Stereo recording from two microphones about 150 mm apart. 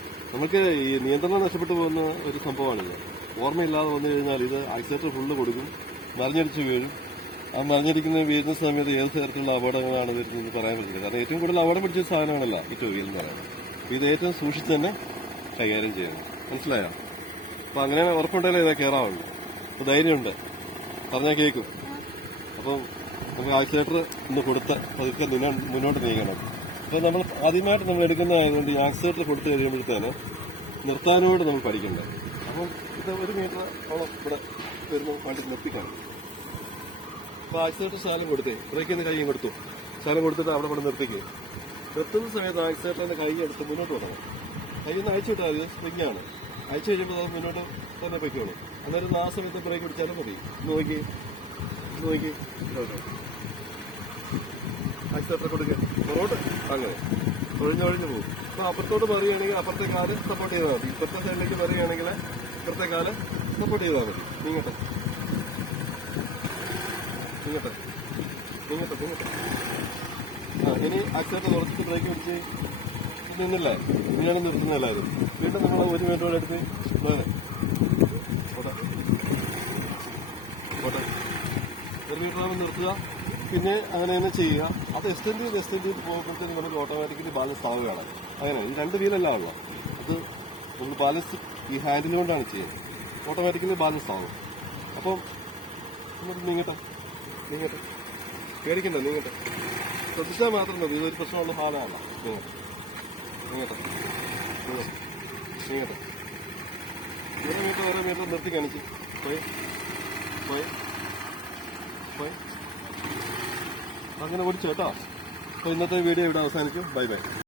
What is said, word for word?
നമുക്ക് ഈ നിയന്ത്രണം നഷ്ടപ്പെട്ടു പോകുന്ന ഒരു സംഭവമാണിത്. ഓർമ്മയില്ലാതെ വന്നു കഴിഞ്ഞാൽ ഇത് ആക്സിലേറ്റർ ഫുള്ള് കൊടുക്കും, മറിഞ്ഞടിച്ച് വീഴും. ആ മറിഞ്ഞടിക്കുന്ന വീഴുന്ന സമയത്ത് ഏത് തരത്തിലുള്ള അപകടങ്ങളാണ് വരുന്നതെന്ന് പറയാൻ പറ്റില്ല. കാരണം ഏറ്റവും കൂടുതൽ അപകടം പിടിച്ച സാധനമാണല്ല ഈ ടൂ വീലർ എന്ന് പറയുന്നത്. ഇത് ഏറ്റവും സൂക്ഷിച്ച് തന്നെ കൈകാര്യം ചെയ്യണം. മനസ്സിലായോ? അപ്പം അങ്ങനെ ഉറപ്പുണ്ടെങ്കിലേ ഇതാ കയറാവുള്ളൂ. അപ്പോൾ ധൈര്യമുണ്ട്, പറഞ്ഞാൽ കേൾക്കും. അപ്പം നമുക്ക് ആക്സിലേറ്റർ ഒന്ന് കൊടുത്ത് പതുക്കെ മുന്നോട്ട് നീങ്ങണം. അപ്പോൾ നമ്മൾ ആദ്യമായിട്ട് നമ്മൾ എടുക്കുന്നതായതുകൊണ്ട് ഈ ആക്സിലേറ്റർ കൊടുത്തു കഴിയുമ്പോഴത്തേന് നിർത്താനോട് നമ്മൾ പഠിക്കണ്ടേ. അപ്പം ഇത് ഒരു മീറ്റർ ഓളം ഇവിടെ വരുന്ന വണ്ടി നിർത്തിക്കാണ്. അപ്പോൾ ആക്സിലേറ്റർ ശാലം കൊടുത്തേ, ബ്രേക്കിന്ന് കൈയും കൊടുത്തു, ശാലം കൊടുത്തിട്ട് അവിടെ കൊണ്ട് നിർത്തിക്കുക. നിർത്തുന്ന സമയത്ത് ആക്സിലേറ്ററിന്റെ കൈ എടുത്ത് മുന്നോട്ട് തുടങ്ങും. കൈ ഒന്ന് അയച്ചു വിട്ടാൽ മതി, സ്പ്രിങ്ങാണ്. അയച്ചു കഴിയുമ്പോൾ അത് മുന്നോട്ട് തന്നെ പൊയ്ക്കോളും. അന്നേരം ആ സമയത്ത് ബ്രേക്ക് പിടിച്ചാലും മതി. നോക്കി നോക്കി ആക്സിലേറ്റർ കൊടുക്കുക, പുറകോട്ട് അങ്ങനെ ഒഴിഞ്ഞൊഴിഞ്ഞു പോകും. അപ്പോൾ അപ്പുറത്തോട്ട് പറയുകയാണെങ്കിൽ അപ്പുറത്തെ കാല് സപ്പോർട്ട് ചെയ്താൽ മതി. ഇപ്പുറത്തെ സൈഡിലേക്ക് പറയുകയാണെങ്കിൽ ഇപ്പുറത്തെ കാല് സപ്പോർട്ട് ചെയ്താൽ മതി. നീങ്ങട്ടെ നീങ്ങട്ടെ നീങ്ങട്ടെ നീങ്ങട്ടെ ആ ഇനി ആക്സിലേറ്റർ തുറച്ചിട്ട് ബ്രേക്ക് പിടിച്ച് നിന്നില്ലേ, ഇങ്ങനെ നിർത്തുന്നില്ലായിരുന്നു. വീണ്ടും നമ്മൾ ഒരു മിനിറ്റോടെ എടുത്ത് പോട്ടെ പോട്ടെ ഒരു മീറ്ററാകുമ്പോൾ നിർത്തുക. പിന്നെ അങ്ങനെ തന്നെ ചെയ്യുക. അത് എക്സ്റ്റെൻഡ് ചെയ്ത് എക്സ്റ്റെൻഡ് ചെയ്ത് പോകുമ്പോഴത്തേക്കും നമുക്ക് ഓട്ടോമാറ്റിക്കലി ബാലൻസ് ആവുകയാണ്. അങ്ങനെ ഈ രണ്ട് വീലല്ല ഉള്ളു, അത് നമ്മൾ ബാലൻസ് ഈ ഹാൻഡിൽ കൊണ്ടാണ് ചെയ്യുന്നത്. ഓട്ടോമാറ്റിക്കലി ബാലൻസ് ആവും. അപ്പം നമുക്ക് നീങ്ങട്ടെ നീങ്ങട്ടെ പേടിക്കണ്ട, നീങ്ങട്ടെ. ശ്രദ്ധിച്ചാൽ മാത്രം മതി, ഇതൊരു പ്രശ്നമുള്ള ഭാഗമല്ല. നീങ്ങട്ടെ നീങ്ങട്ടെ ഓരോ മീറ്റർ ഓരോ മീറ്റർ നിർത്തി കാണിച്ച് പോയി പോയി പോയി അങ്ങനെ ഓടിച്ചു കേട്ടോ. അപ്പോൾ ഇന്നത്തെ വീഡിയോ ഇവിടെ അവസാനിക്കും. Bye bye.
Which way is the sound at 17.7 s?
30° left (ahead or behind).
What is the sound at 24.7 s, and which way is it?
Speech, 50° left (ahead or behind).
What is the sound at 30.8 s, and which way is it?
Speech, 40° left (ahead or behind).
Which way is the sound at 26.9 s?
55° left (ahead or behind).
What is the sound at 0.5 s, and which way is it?
Speech, 30° left (ahead or behind).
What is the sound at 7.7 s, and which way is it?
Speech, 35° left (ahead or behind).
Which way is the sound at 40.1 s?
25° left (ahead or behind).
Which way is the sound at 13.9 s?
35° left (ahead or behind).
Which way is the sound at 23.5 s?
35° left (ahead or behind).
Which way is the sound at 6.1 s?
35° left (ahead or behind).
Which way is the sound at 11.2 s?
35° left (ahead or behind).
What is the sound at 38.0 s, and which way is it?
Speech, 35° left (ahead or behind).